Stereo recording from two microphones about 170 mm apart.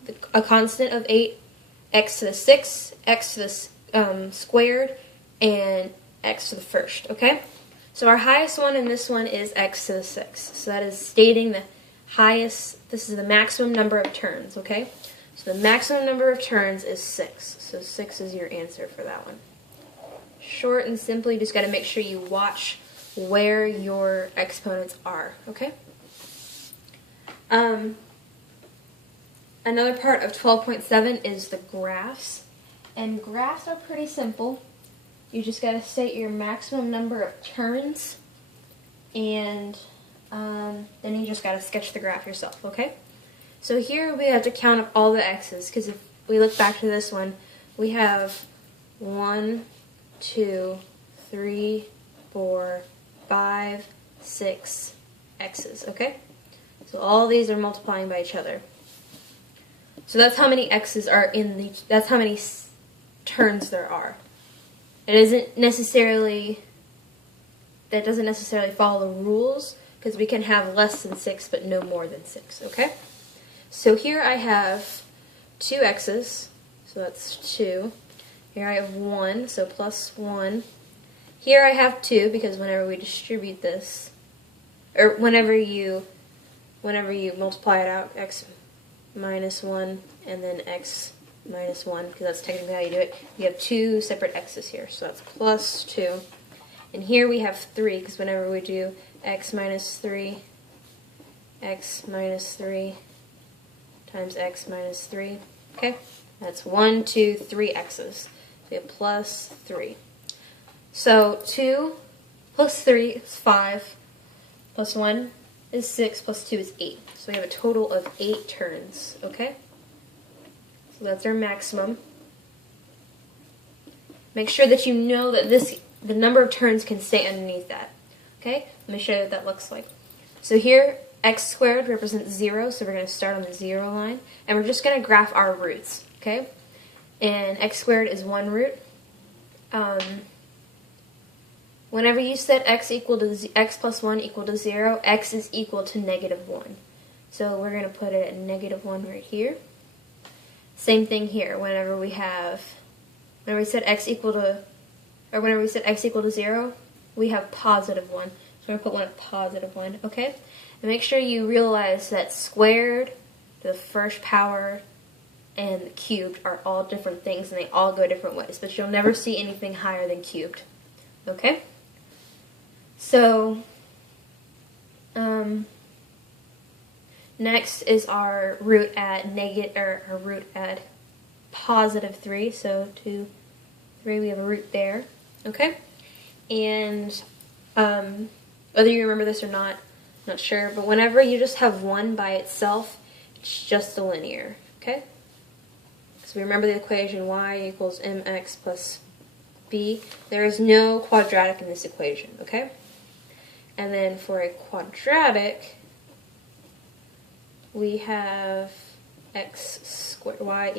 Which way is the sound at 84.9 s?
55° left (ahead or behind).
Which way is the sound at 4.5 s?
50° left (ahead or behind).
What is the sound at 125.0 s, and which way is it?
A woman's voice, 50° left (ahead or behind).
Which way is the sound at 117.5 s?
55° left (ahead or behind).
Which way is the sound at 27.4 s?
60° left (ahead or behind).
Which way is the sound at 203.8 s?
55° left (ahead or behind).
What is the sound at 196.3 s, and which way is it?
A woman's voice, 55° left (ahead or behind).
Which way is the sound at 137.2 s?
55° left (ahead or behind).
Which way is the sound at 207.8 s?
55° left (ahead or behind).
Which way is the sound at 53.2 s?
55° left (ahead or behind).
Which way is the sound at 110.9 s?
55° left (ahead or behind).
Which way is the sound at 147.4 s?
50° left (ahead or behind).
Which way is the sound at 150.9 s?
50° left (ahead or behind).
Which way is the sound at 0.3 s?
50° left (ahead or behind).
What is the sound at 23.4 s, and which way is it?
Speech, 50° left (ahead or behind).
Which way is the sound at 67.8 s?
55° left (ahead or behind).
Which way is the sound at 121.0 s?
55° left (ahead or behind).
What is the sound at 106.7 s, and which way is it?
A woman's voice, 55° left (ahead or behind).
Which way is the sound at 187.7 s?
50° left (ahead or behind).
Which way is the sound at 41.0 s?
45° left (ahead or behind).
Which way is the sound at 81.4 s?
55° left (ahead or behind).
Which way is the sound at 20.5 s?
55° left (ahead or behind).